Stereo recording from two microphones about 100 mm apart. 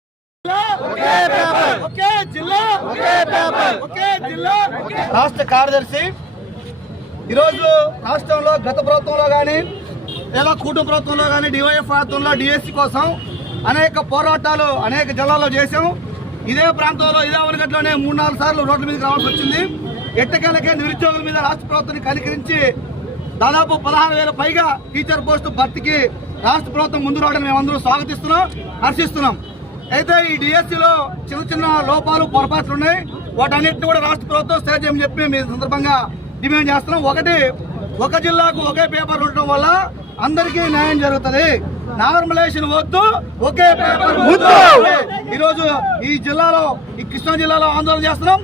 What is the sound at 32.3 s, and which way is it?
A man's voice, 15° left (ahead or behind).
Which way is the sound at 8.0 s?
25° left (ahead or behind).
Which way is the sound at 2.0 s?
25° left (ahead or behind).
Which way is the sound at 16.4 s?
15° left (ahead or behind).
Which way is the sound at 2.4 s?
40° left (ahead or behind).